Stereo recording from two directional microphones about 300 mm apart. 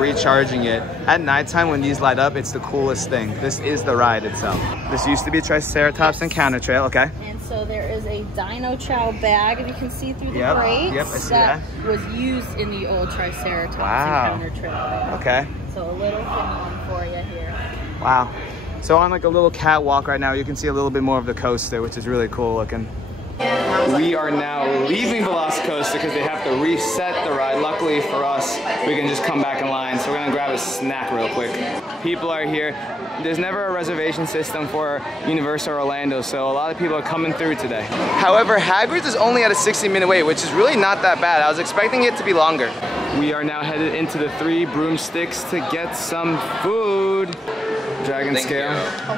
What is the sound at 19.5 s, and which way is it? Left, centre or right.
Speech, centre.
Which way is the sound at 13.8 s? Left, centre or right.
Centre.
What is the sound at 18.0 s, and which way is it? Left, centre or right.
A man's voice, centre.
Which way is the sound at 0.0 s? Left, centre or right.
Centre.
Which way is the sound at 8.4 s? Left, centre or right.
Centre.